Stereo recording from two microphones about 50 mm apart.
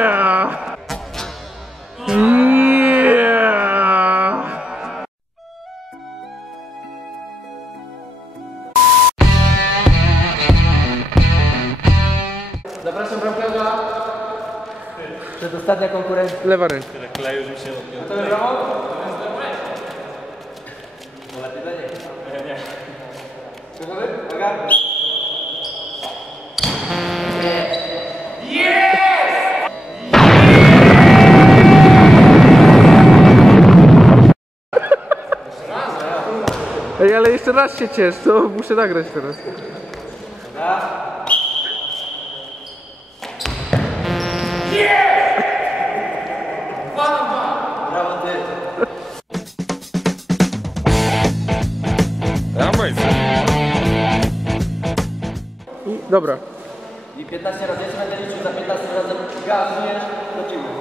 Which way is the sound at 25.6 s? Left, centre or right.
Centre.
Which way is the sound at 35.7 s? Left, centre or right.
Centre.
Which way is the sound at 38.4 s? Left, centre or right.
Right.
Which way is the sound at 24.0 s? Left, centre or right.
Left.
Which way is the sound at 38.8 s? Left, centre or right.
Right.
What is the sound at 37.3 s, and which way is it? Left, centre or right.
A man's voice, right.